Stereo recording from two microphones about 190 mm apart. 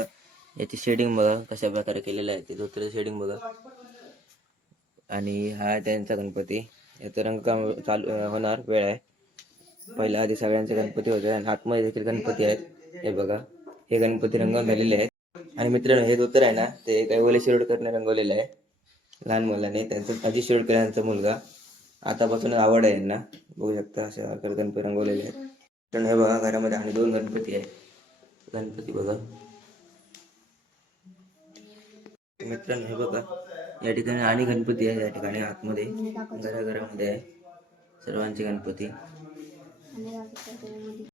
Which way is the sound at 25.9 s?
20° right (ahead or behind).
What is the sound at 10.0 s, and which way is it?
A man's voice, 30° right (ahead or behind).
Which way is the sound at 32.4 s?
50° right (ahead or behind).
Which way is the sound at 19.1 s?
35° right (ahead or behind).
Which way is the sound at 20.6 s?
30° right (ahead or behind).